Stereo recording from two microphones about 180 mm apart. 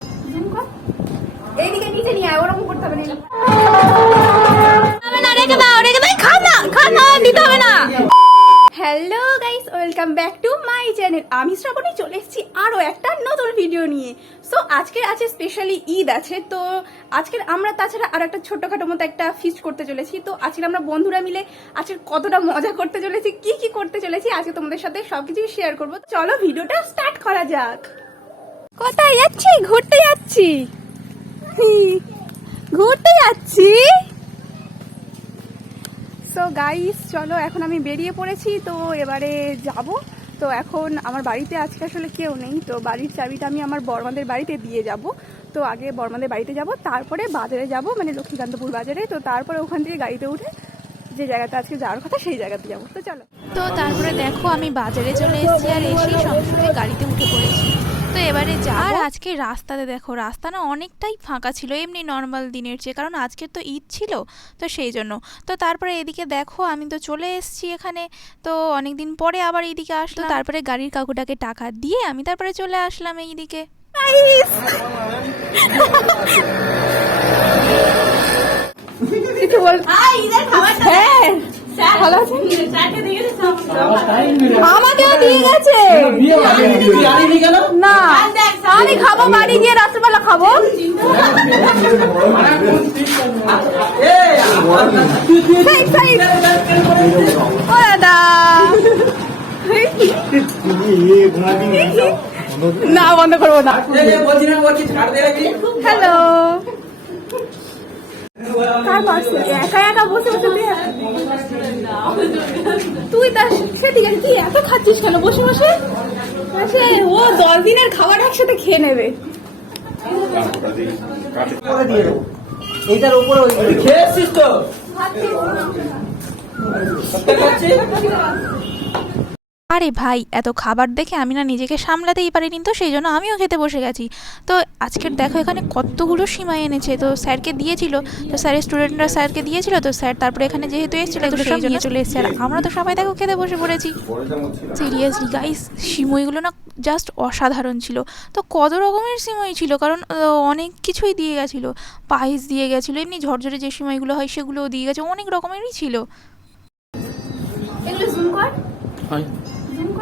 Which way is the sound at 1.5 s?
10° right (ahead or behind).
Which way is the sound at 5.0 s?
5° right (ahead or behind).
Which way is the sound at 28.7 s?
5° right (ahead or behind).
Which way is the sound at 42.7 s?
10° right (ahead or behind).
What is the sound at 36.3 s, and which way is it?
A woman's voice, 5° right (ahead or behind).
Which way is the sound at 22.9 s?
5° right (ahead or behind).